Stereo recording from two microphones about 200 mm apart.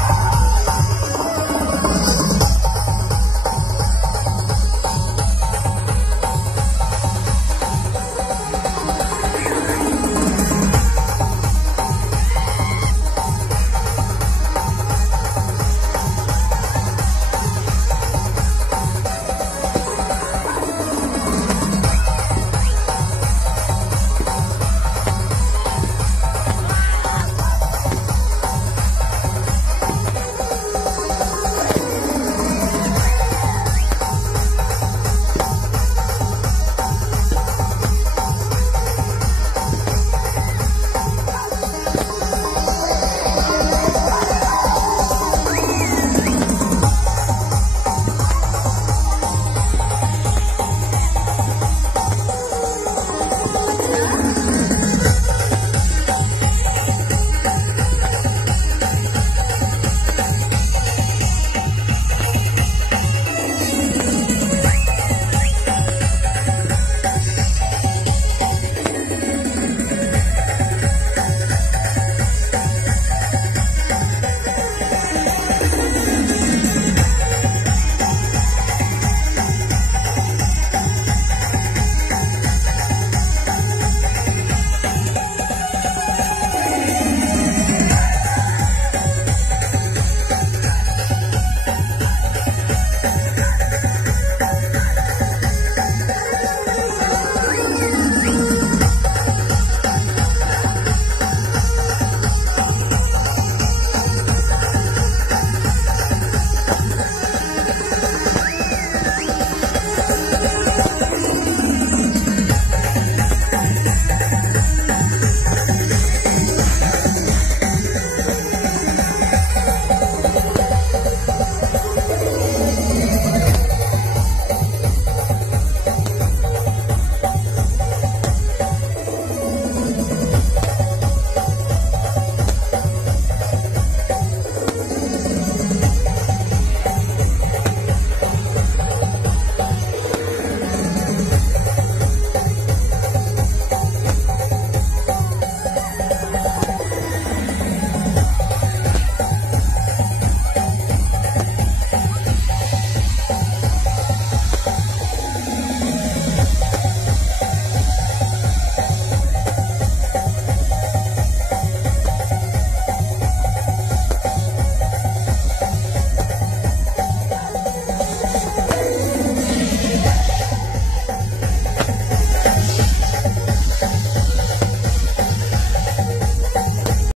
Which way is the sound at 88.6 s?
65° right (ahead or behind).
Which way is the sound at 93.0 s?
60° right (ahead or behind).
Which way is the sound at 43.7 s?
20° right (ahead or behind).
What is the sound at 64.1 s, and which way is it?
Music, 30° right (ahead or behind).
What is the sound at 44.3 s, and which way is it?
Music, 20° right (ahead or behind).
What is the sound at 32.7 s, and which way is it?
Music, 25° right (ahead or behind).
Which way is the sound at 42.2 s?
20° right (ahead or behind).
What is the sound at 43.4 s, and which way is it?
Music, 40° right (ahead or behind).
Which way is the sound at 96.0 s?
40° right (ahead or behind).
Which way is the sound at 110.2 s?
10° right (ahead or behind).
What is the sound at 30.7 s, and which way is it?
Music, 25° right (ahead or behind).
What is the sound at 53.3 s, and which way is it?
Music, 20° right (ahead or behind).